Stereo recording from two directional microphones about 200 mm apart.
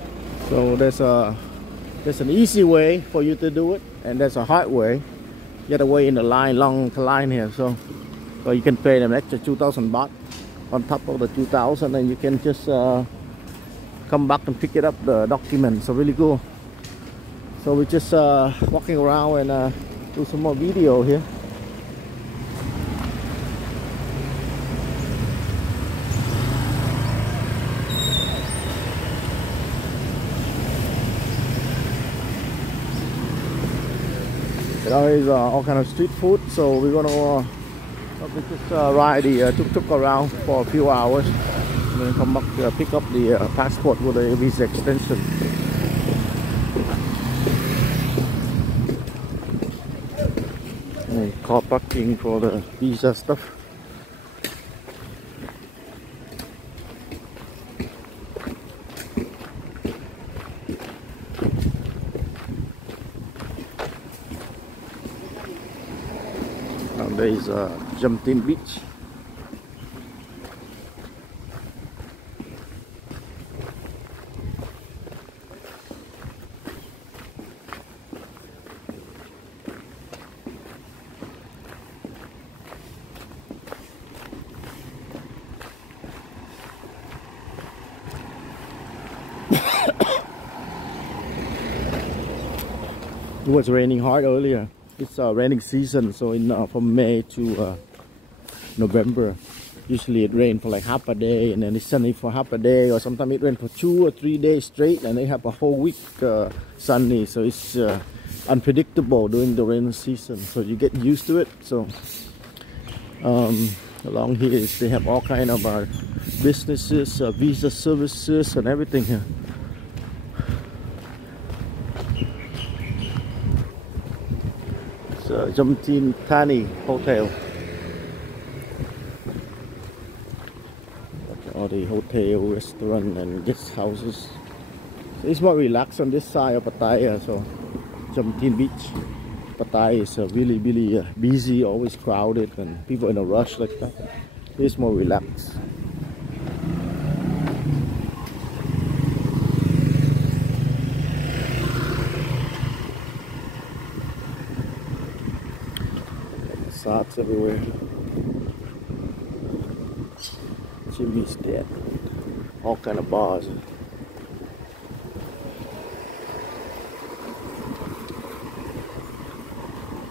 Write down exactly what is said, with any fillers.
So there's a there's an easy way for you to do it, and there's a hard way. You gotta wait in the line, long line here. So, so you can pay them extra two thousand baht on top of the two thousand, and you can just uh, come back and pick it up the document. So really cool. So we're just uh, walking around and uh, do some more video here. There is uh, all kind of street food, so we're gonna uh, just uh, ride the uh, tuk-tuk around for a few hours, and then come back to uh, pick up the uh, passport with the visa extension. And car parking for the visa stuff. There is uh, Jamtin Beach. It was raining hard earlier. It's uh, raining season, so in uh, from May to uh, November, usually it rains for like half a day, and then it's sunny for half a day, or sometimes it rains for two or three days straight, and they have a whole week uh, sunny. So it's uh, unpredictable during the rainy season. So you get used to it. So um, along here is they have all kind of uh, businesses, uh, visa services, and everything here. Uh, Jamtin Thani Hotel. All the hotel, restaurant, and guest houses. So it's more relaxed on this side of Pattaya. So Jamtin Beach, Pattaya is uh, really, really uh, busy, always crowded, and people in a rush like that. It's more relaxed. Socks everywhere. Jimmy's dead. All kind of bars.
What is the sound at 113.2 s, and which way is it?
Speech, 25° left (ahead or behind).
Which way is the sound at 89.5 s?
35° left (ahead or behind).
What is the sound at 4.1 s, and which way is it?
Speech, 20° left (ahead or behind).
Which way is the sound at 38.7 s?
Centre (ahead or behind).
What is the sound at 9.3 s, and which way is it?
Speech, 30° right (ahead or behind).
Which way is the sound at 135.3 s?
35° left (ahead or behind).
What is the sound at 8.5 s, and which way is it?
Speech, 5° right (ahead or behind).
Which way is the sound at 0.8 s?
40° left (ahead or behind).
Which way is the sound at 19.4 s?
20° left (ahead or behind).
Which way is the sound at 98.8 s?
30° left (ahead or behind).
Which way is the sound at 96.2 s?
35° left (ahead or behind).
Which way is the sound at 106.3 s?
25° left (ahead or behind).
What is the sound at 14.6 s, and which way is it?
Speech, 10° right (ahead or behind).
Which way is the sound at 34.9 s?
20° left (ahead or behind).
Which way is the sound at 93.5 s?
30° left (ahead or behind).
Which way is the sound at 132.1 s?
35° left (ahead or behind).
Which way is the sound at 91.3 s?
55° right (ahead or behind).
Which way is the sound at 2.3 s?
30° left (ahead or behind).